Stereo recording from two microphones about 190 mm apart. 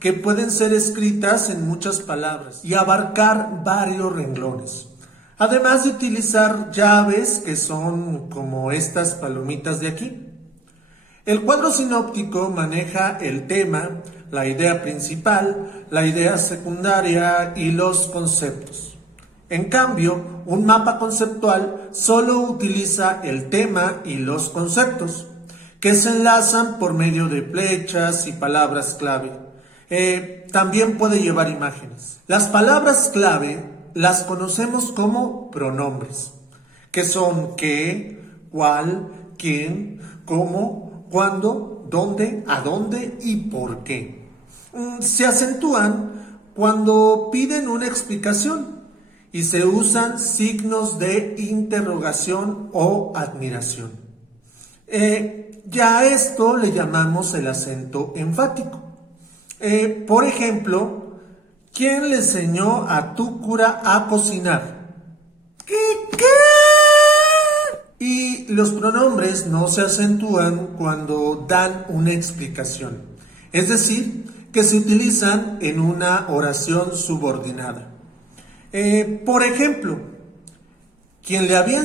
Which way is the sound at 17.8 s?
40° left (ahead or behind).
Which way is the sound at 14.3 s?
10° left (ahead or behind).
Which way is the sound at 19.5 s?
5° left (ahead or behind).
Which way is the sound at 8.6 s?
10° left (ahead or behind).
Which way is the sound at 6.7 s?
10° left (ahead or behind).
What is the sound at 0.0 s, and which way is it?
Speech, 10° left (ahead or behind).